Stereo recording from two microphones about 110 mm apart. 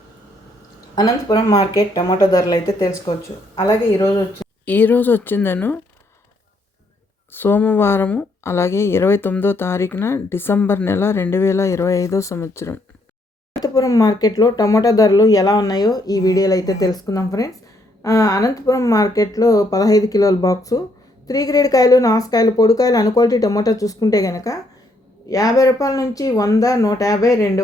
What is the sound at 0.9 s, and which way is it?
Speech, 30° left (ahead or behind).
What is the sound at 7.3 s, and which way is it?
Speech, 20° left (ahead or behind).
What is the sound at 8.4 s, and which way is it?
Speech, 25° left (ahead or behind).